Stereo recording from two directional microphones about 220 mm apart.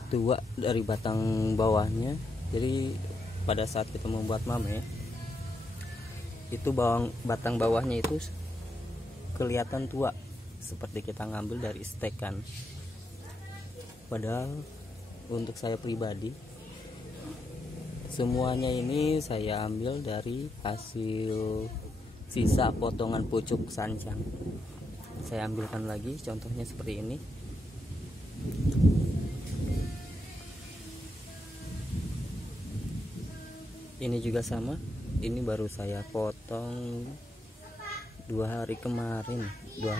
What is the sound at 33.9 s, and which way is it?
Speech, 5° left (ahead or behind).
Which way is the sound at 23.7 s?
10° left (ahead or behind).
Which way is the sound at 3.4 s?
30° left (ahead or behind).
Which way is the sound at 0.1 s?
25° left (ahead or behind).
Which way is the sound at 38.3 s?
10° left (ahead or behind).